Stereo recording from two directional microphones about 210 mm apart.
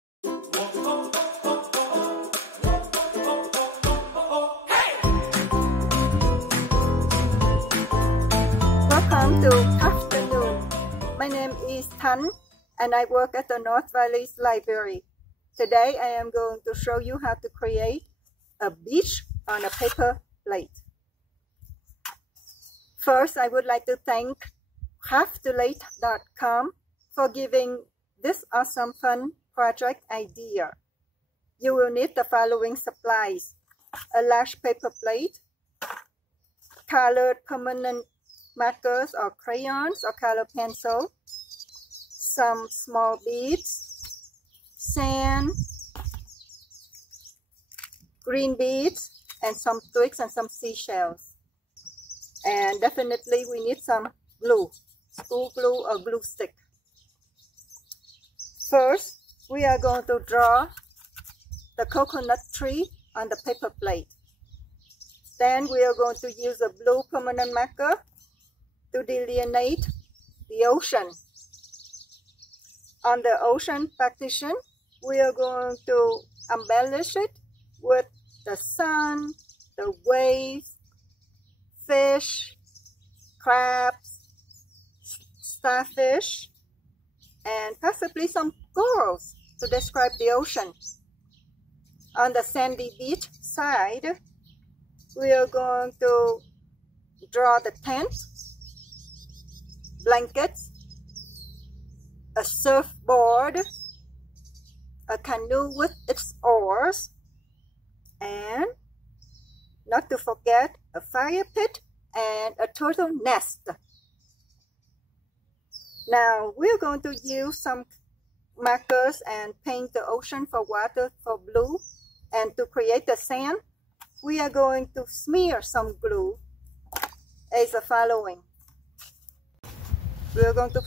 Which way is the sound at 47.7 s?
5° left (ahead or behind).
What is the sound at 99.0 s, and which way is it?
Music, 40° right (ahead or behind).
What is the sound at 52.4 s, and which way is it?
Speech, 5° left (ahead or behind).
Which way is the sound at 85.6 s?
5° left (ahead or behind).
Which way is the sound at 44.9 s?
5° left (ahead or behind).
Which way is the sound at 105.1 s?
5° left (ahead or behind).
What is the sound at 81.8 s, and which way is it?
Speech, 5° left (ahead or behind).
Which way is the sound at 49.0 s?
5° left (ahead or behind).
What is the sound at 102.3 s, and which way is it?
Speech, 5° left (ahead or behind).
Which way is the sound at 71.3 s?
55° left (ahead or behind).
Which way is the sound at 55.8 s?
5° left (ahead or behind).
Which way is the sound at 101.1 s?
10° right (ahead or behind).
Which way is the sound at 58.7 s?
5° left (ahead or behind).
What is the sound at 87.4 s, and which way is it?
Speech, 5° left (ahead or behind).